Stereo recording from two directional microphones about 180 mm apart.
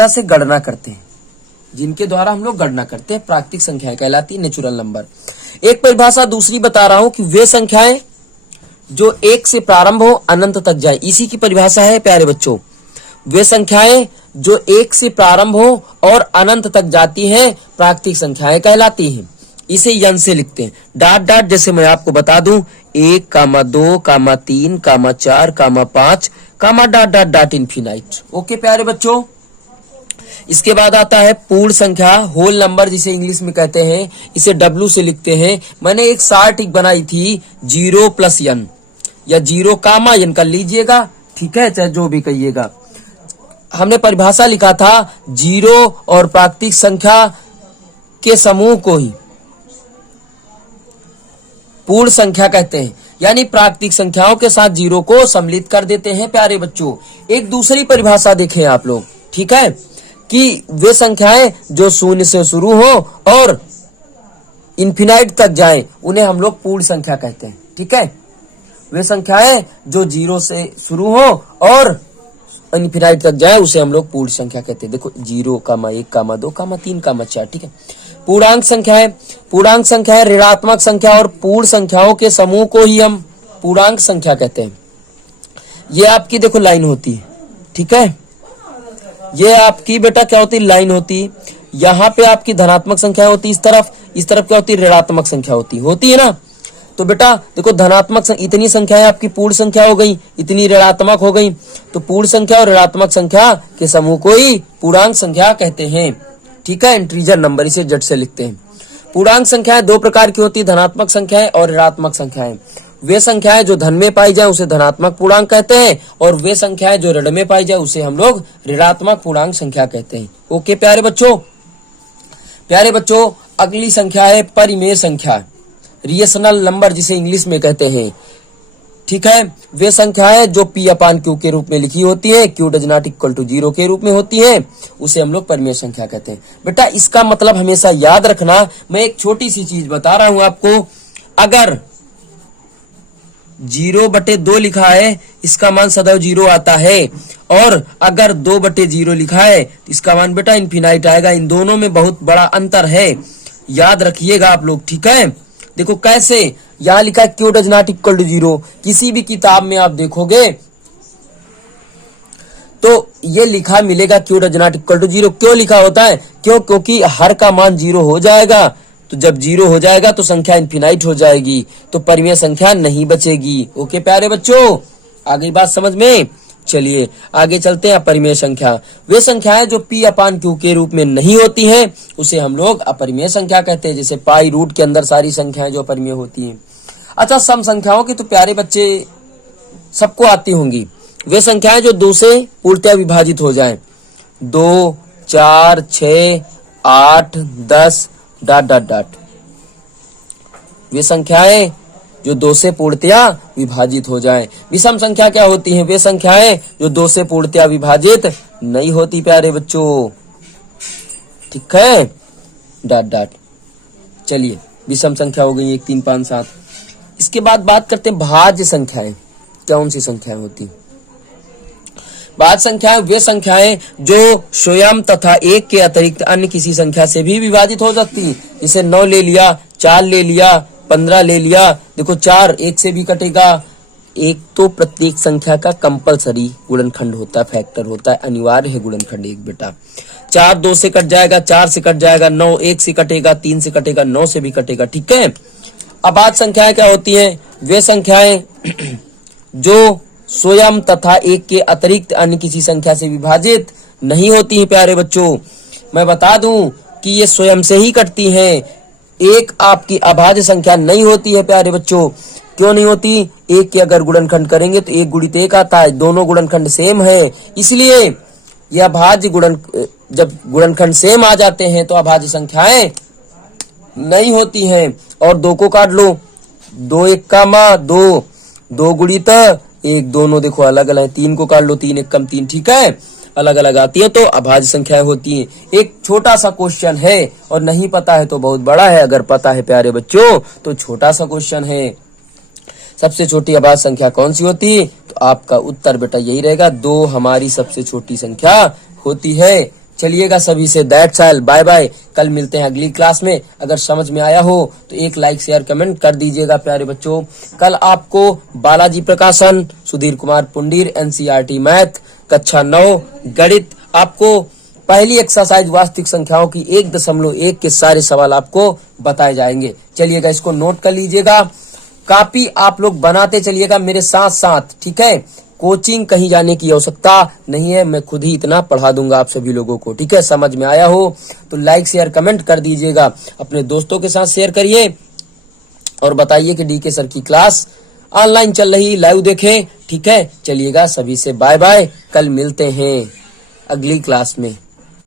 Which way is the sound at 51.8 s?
25° left (ahead or behind).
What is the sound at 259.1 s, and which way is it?
A man's voice, 20° left (ahead or behind).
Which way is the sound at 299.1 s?
25° left (ahead or behind).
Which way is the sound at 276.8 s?
15° left (ahead or behind).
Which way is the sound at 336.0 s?
30° left (ahead or behind).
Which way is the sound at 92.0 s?
35° left (ahead or behind).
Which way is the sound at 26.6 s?
50° left (ahead or behind).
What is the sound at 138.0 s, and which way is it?
A man's voice, 25° left (ahead or behind).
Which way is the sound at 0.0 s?
15° left (ahead or behind).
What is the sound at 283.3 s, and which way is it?
Speech, 35° left (ahead or behind).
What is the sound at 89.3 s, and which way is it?
Speech, 30° left (ahead or behind).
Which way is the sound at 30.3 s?
40° left (ahead or behind).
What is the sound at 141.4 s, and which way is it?
Speech, 40° left (ahead or behind).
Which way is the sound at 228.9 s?
30° left (ahead or behind).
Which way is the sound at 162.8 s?
20° left (ahead or behind).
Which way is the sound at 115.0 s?
25° left (ahead or behind).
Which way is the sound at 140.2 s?
45° left (ahead or behind).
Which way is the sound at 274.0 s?
25° left (ahead or behind).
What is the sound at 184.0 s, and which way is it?
Speech, 25° left (ahead or behind).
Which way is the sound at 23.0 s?
45° left (ahead or behind).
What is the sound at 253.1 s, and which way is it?
A man's voice, 20° left (ahead or behind).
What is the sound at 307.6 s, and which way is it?
Speech, 20° left (ahead or behind).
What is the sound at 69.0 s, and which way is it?
A man's voice, 15° left (ahead or behind).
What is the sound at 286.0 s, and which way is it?
A man's voice, 20° left (ahead or behind).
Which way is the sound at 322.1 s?
20° left (ahead or behind).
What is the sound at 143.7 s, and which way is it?
A man's voice, 50° left (ahead or behind).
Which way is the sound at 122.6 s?
25° left (ahead or behind).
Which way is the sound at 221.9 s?
30° left (ahead or behind).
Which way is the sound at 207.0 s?
20° left (ahead or behind).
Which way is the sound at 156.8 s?
20° left (ahead or behind).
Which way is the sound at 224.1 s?
50° left (ahead or behind).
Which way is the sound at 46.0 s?
25° left (ahead or behind).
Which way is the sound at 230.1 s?
30° left (ahead or behind).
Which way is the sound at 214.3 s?
30° left (ahead or behind).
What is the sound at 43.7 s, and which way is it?
Speech, 25° left (ahead or behind).